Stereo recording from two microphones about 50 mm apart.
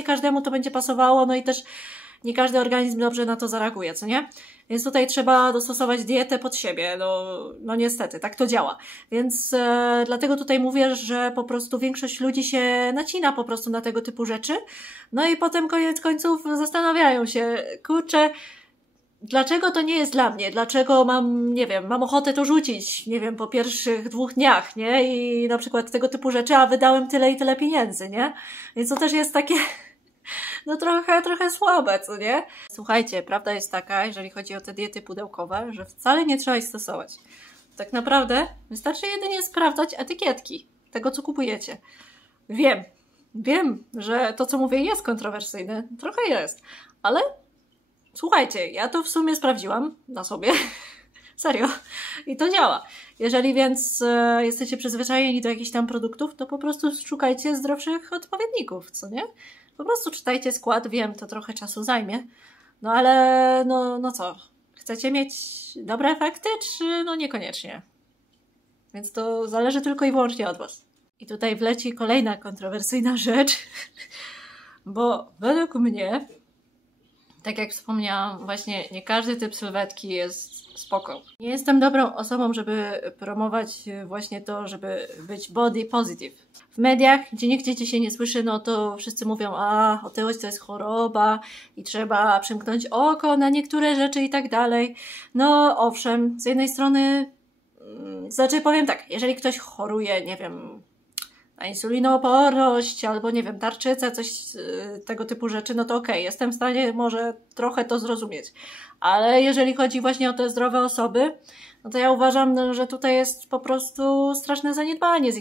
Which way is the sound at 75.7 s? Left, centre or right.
Centre.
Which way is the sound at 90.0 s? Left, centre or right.
Right.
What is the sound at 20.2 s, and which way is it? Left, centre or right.
A woman's voice, right.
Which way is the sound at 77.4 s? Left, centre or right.
Right.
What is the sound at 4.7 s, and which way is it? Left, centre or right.
A woman's voice, right.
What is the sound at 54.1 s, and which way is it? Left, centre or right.
Speech, right.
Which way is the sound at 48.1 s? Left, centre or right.
Right.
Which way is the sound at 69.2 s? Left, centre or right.
Centre.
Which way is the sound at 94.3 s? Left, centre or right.
Right.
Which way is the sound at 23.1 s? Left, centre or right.
Right.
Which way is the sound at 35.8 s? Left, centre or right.
Right.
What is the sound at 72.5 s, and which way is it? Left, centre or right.
Speech, right.